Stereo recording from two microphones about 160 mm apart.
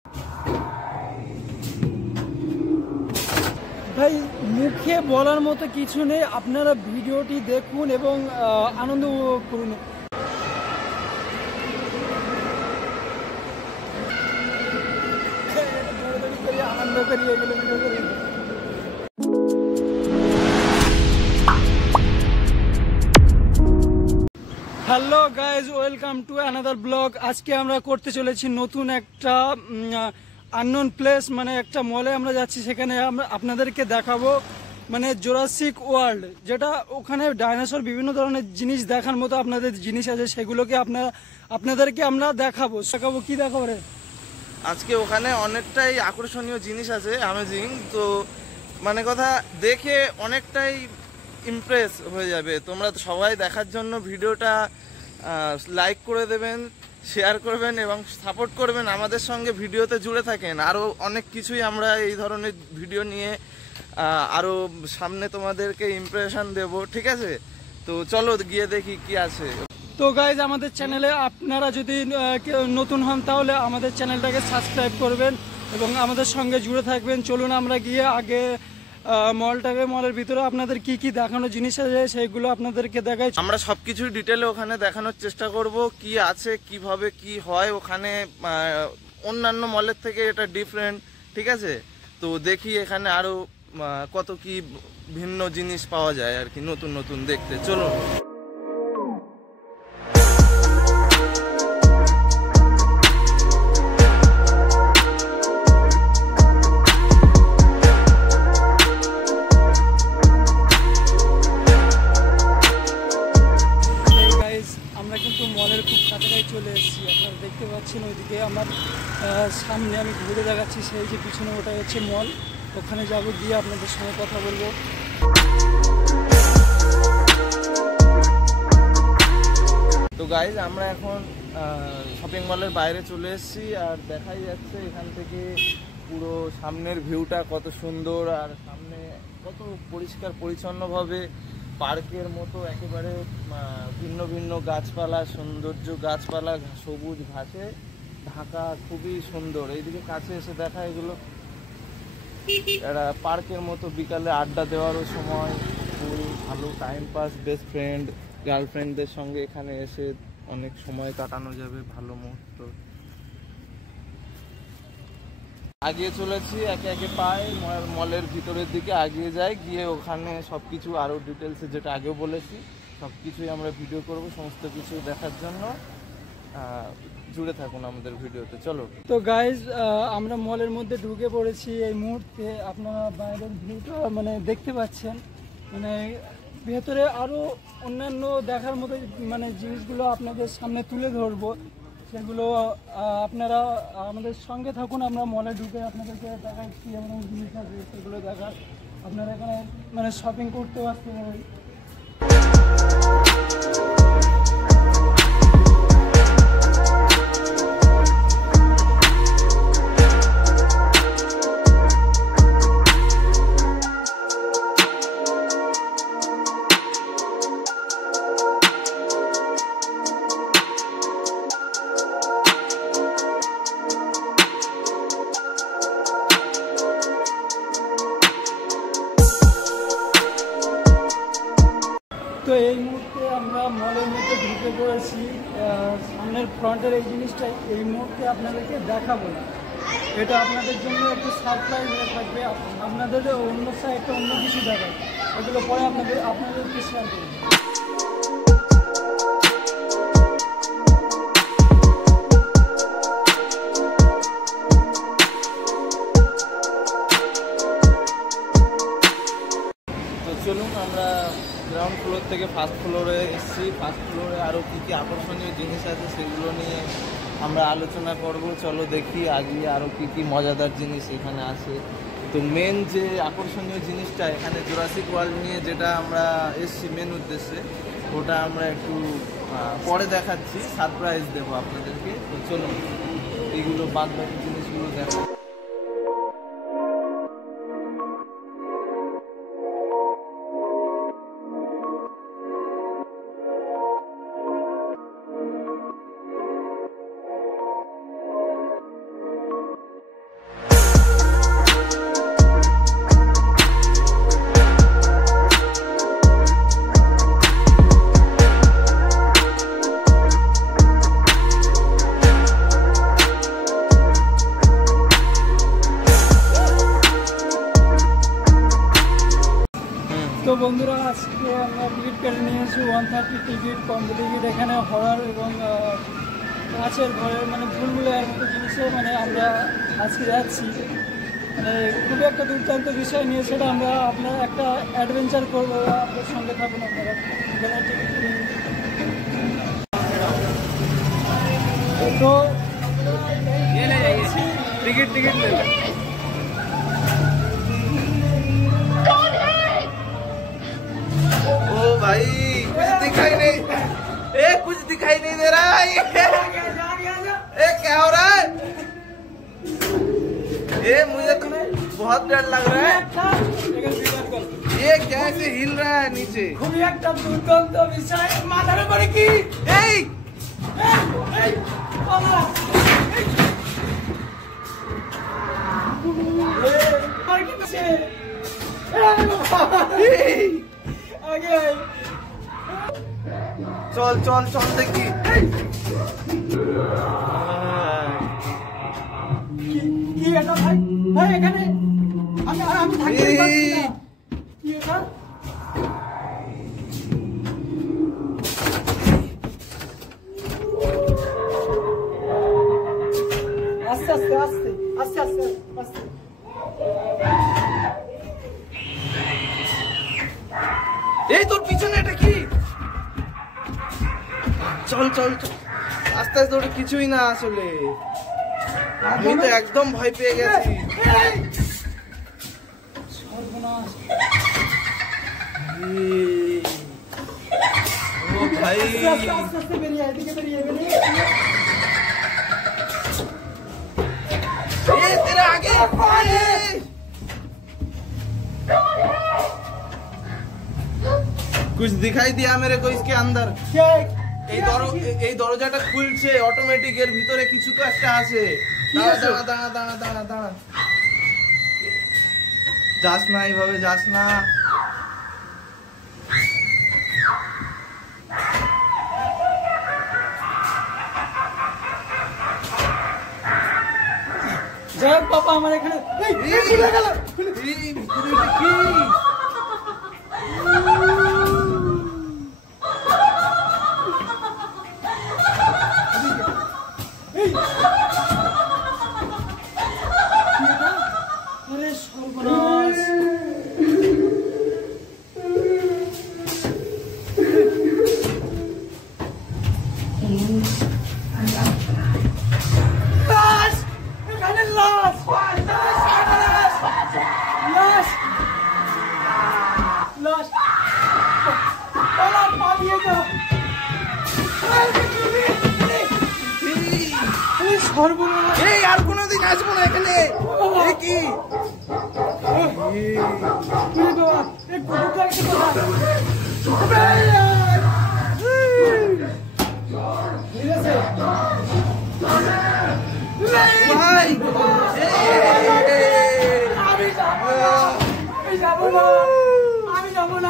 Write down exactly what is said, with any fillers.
ভাই মুখে বলার মতো কিছু নেই, আপনারা ভিডিওটি দেখুন এবং আনন্দ উপভোগ করুন। আনন্দ করি এগুলো ভিডিও করি। Hello guys, welcome to another blog. আজকে আমরা করতে চলেছি নতুন একটা আননোন প্লেস, মানে একটা মলে আমরা যাচ্ছি। সেখানে আমরা আপনাদেরকে দেখাবো মানে জুরাসিক ওয়ার্ল্ড, যেটা ওখানে ডাইনোসর বিভিন্ন ধরনের জিনিস দেখার মতো আপনাদের জিনিস আছে, সেগুলোকে আপনারা আপনাদেরকে আমরা দেখাবো। দেখাবো কি দেখাবো রে আজকে? ওখানে অনেকটাই আকর্ষণীয় জিনিস আছে, অ্যামেজিং। তো মানে কথা দেখে অনেকটাই ইমপ্রেস হয়ে যাবে। তোমরা সবাই দেখার জন্য ভিডিওটা লাইক করে দেবেন, শেয়ার করবেন এবং সাপোর্ট করবেন, আমাদের সঙ্গে ভিডিওতে জুড়ে থাকেন। আরও অনেক কিছুই আমরা এই ধরনের ভিডিও নিয়ে আরও সামনে তোমাদেরকে ইমপ্রেশন দেব, ঠিক আছে? তো চলো গিয়ে দেখি কি আছে। তো গাইজ, আমাদের চ্যানেলে আপনারা যদি নতুন হন তাহলে আমাদের চ্যানেলটাকে সাবস্ক্রাইব করবেন এবং আমাদের সঙ্গে জুড়ে থাকবেন। চলুন আমরা গিয়ে আগে মলটাকে, মলের ভিতরে আপনাদের কি কি দেখানো জিনিস আছে সেইগুলো আপনাদেরকে দেখাই। আমরা সবকিছু ডিটেলে ওখানে দেখানোর চেষ্টা করব, কি আছে, কিভাবে কি হয় ওখানে। অন্যান্য মলের থেকে এটা ডিফারেন্ট, ঠিক আছে? তো দেখি এখানে আরো কত কি ভিন্ন জিনিস পাওয়া যায় আর কি, নতুন নতুন দেখতে। চলুন। মলের খুব কাছাকাছি চলে এসেছি, আপনারা দেখতে পাচ্ছেন। ওইদিকে আমার সামনে আমি ঘুরে দেখাচ্ছি, সেই যে পিছনে ওটা হচ্ছে মল। ওখানে যাব, গিয়ে আপনাদের সঙ্গে কথা বলবো। তো গাইজ, আমরা এখন শপিং মলের বাইরে চলে এসেছি, আর দেখাই যাচ্ছে এখান থেকে পুরো সামনের ভিউটা কত সুন্দর, আর সামনে কত পরিষ্কার পরিচ্ছন্নভাবে পার্কের মতো একেবারে ভিন্ন ভিন্ন গাছপালা, সৌন্দর্য গাছপালা, সবুজ ঘাসে ঢাকা, খুবই সুন্দর। এইদিকে কাছে এসে দেখা, এগুলো একটা পার্কের মতো, বিকালে আড্ডা দেওয়ারও সময়, খুবই ভালো টাইম পাস। বেস্ট ফ্রেন্ড, গার্লফ্রেন্ডদের সঙ্গে এখানে এসে অনেক সময় কাটানো যাবে, ভালো মুহূর্ত। আগিয়ে চলেছি একে একে পাই মলের ভিতরের দিকে আগিয়ে যাই, গিয়ে ওখানে সব কিছু আরও ডিটেলসে, যেটা আগেও বলেছি, সব কিছুই আমরা ভিডিও করব। সমস্ত কিছু দেখার জন্য জুড়ে থাকুন আমাদের ভিডিওতে। চলো। তো গাইজ, আমরা মলের মধ্যে ঢুকে পড়েছি এই মুহূর্তে। আপনারা বাইরের ভিউটা মানে দেখতে পাচ্ছেন, মানে ভেতরে আরও অন্যান্য দেখার মতো মানে জিনিসগুলো আপনাদের সামনে তুলে ধরবো, সেগুলো আপনারা আমাদের সঙ্গে থাকুন। আমরা মলে ঢুকে আপনাদেরকে দেখাই কি এমন জিনিস আছে সেগুলো দেখার। আপনারা এখানে মানে শপিং করতে পারছেন। তো এই মুহূর্তে আমরা মলের মধ্যে ঢুকে পড়েছি। সামনের ফ্রন্টের এই জিনিসটা এই মুহূর্তে আপনাদেরকে দেখাবো না, এটা আপনাদের জন্য একটু সারপ্রাইজ হয়ে থাকবে। আপনাদের অন্য সাইডটা অন্য কিছু দেখায়, এগুলো পরে আপনাদের আপনাদেরকে শেয়ার করব। তো চলুন, আমরা গ্রাউন্ড ফ্লোর থেকে ফার্স্ট ফ্লোরে এসেছি। ফার্স্ট ফ্লোরে আরও কী কী আকর্ষণীয় জিনিস আছে সেগুলো নিয়ে আমরা আলোচনা করব। চলো দেখি আগিয়ে আরও কী কী মজাদার জিনিস এখানে আছে। তো মেন যে আকর্ষণীয় জিনিসটা এখানে জুরাসিক ওয়ার্ল্ড নিয়ে যেটা আমরা এসছি মেন উদ্দেশ্যে, ওটা আমরা একটু পরে দেখাচ্ছি, সারপ্রাইজ দেবো আপনাদেরকে। তো চলুন এইগুলো বাদ বাকি জিনিসগুলো দেখা। তো বন্ধুরা, আজকে আমরা টিকিট কেটে নিয়েছি one thirty ticket, combo ticket. এখানে হরার এবং কাছের ঘরের মানে ভুলভুলাইয়ার মতো জিনিসে মানে আমরা আজকে যাচ্ছি। মানে খুবই একটা দুর্দান্ত বিষয় নিয়ে, সেটা আমরা আপনার একটা অ্যাডভেঞ্চার করবো, আপনার সঙ্গে থাকুন আপনারা। তো টিকিট টিকিট भाई कुछ दिखाई नहीं, ए कुछ दिखाई नहीं दे रहा है, ये क्या हो रहा है? ये मुझे तो बहुत डर लग रहा है, ये कैसे हिल रहा है नीचे। चल चल चल देखी আস্তে আস্তে আস্তে আস্তে আস্তে আস্তে এই তোর পিছনে এটা কি? চল চল চল আস্তে আস্তে, ওটা কিছুই না আসলে, আমি তো একদম ভয় পেয়ে গেছি। ও ভাই तेरे आगे कुछ दिखाई दिया मेरे को इसके अंदर। এই দরজাটা খুলছে অটোমেটিক, এর ভিতরে কিছু তো একটা আছে। দাঁড়া দাঁড়া দাঁড়া দাঁড়া দাঁড়া দাঁড়া, যাস না এইভাবে, যাস না। জয় বাবা, আমার এখানে খুলে গেল, ভিতরে কি? আর কোনদিন আসবো না এখানে। কি ভাই, আমি যাবো না, আমি যাবো না।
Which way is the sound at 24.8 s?
15° left (ahead or behind).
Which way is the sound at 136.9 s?
15° right (ahead or behind).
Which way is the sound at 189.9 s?
25° left (ahead or behind).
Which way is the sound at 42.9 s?
25° left (ahead or behind).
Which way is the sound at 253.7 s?
Centre (ahead or behind).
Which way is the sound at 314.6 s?
Centre (ahead or behind).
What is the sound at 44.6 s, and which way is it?
Speech, centre (ahead or behind).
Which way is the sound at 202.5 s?
Centre (ahead or behind).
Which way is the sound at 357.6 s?
Centre (ahead or behind).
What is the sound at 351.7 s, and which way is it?
Music, centre (ahead or behind).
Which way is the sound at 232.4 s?
Centre (ahead or behind).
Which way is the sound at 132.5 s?
Centre (ahead or behind).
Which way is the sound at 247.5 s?
Centre (ahead or behind).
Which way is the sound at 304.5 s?
Centre (ahead or behind).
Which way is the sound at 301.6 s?
Centre (ahead or behind).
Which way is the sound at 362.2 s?
10° left (ahead or behind).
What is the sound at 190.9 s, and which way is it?
Speech, 20° left (ahead or behind).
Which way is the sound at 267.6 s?
15° left (ahead or behind).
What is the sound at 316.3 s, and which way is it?
Music, centre (ahead or behind).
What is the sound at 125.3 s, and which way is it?
Music, centre (ahead or behind).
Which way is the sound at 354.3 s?
10° left (ahead or behind).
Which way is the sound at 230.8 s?
Centre (ahead or behind).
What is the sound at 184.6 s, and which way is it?
Speech, 5° left (ahead or behind).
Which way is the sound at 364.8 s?
Centre (ahead or behind).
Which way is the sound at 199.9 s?
Centre (ahead or behind).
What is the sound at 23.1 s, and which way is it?
Music, centre (ahead or behind).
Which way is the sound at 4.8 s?
5° left (ahead or behind).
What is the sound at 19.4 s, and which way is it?
Music, centre (ahead or behind).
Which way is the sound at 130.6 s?
20° right (ahead or behind).